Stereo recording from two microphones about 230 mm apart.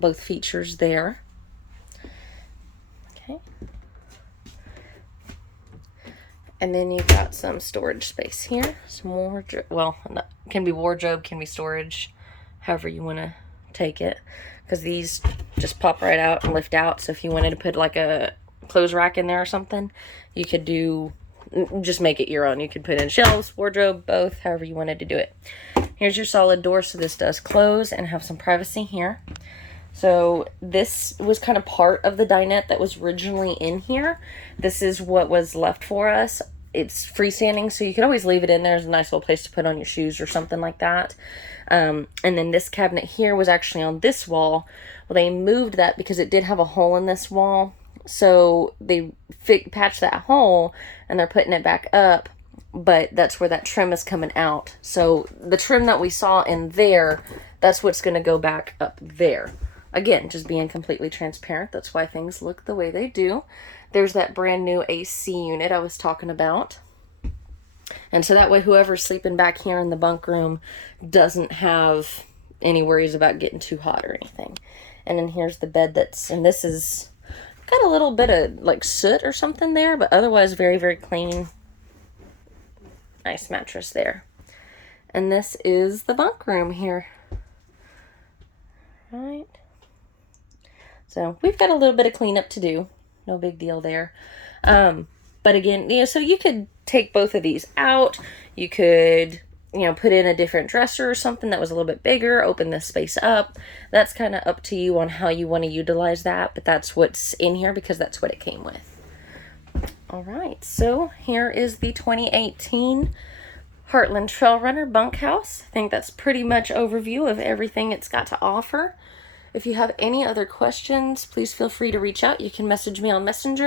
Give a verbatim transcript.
both features there. Okay. And then you've got some storage space here. Some wardrobe, well, can be wardrobe, can be storage, however you want to take it. Because these just pop right out and lift out. So if you wanted to put like a clothes rack in there or something, you could do, just make it your own. You could put in shelves, wardrobe, both, however you wanted to do it. Here's your solid door, so this does close and have some privacy here. So this was kind of part of the dinette that was originally in here. This is what was left for us. It's freestanding, so you can always leave it in there as a nice little place to put on your shoes or something like that. Um, and then this cabinet here was actually on this wall. Well, they moved that because it did have a hole in this wall. So they fit, patched that hole and they're putting it back up. But that's where that trim is coming out. So the trim that we saw in there, that's what's going to go back up there. Again, just being completely transparent. That's why things look the way they do. There's that brand new A C unit I was talking about. And so that way whoever's sleeping back here in the bunk room doesn't have any worries about getting too hot or anything. And then here's the bed that's, and this is got a little bit of like soot or something there, but otherwise very, very clean. Nice mattress there. And this is the bunk room here. Right. So we've got a little bit of cleanup to do. No big deal there. Um, but again, you know, so you could take both of these out. You could, you know, put in a different dresser or something that was a little bit bigger, open this space up. That's kind of up to you on how you want to utilize that, but that's what's in here because that's what it came with. All right, so here is the twenty eighteen Heartland Trail Runner bunkhouse. I think that's pretty much overview of everything it's got to offer. If you have any other questions, please feel free to reach out. You can message me on Messenger.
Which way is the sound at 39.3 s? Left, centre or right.
Centre.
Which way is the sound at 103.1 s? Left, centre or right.
Centre.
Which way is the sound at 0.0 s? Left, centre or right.
Left.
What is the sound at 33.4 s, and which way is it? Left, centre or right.
Speech, centre.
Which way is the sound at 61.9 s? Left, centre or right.
Centre.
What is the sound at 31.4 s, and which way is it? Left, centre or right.
Speech, centre.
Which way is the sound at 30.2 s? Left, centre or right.
Centre.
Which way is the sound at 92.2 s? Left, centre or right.
Centre.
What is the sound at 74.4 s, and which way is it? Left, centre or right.
Speech, centre.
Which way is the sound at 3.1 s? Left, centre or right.
Centre.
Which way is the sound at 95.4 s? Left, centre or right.
Left.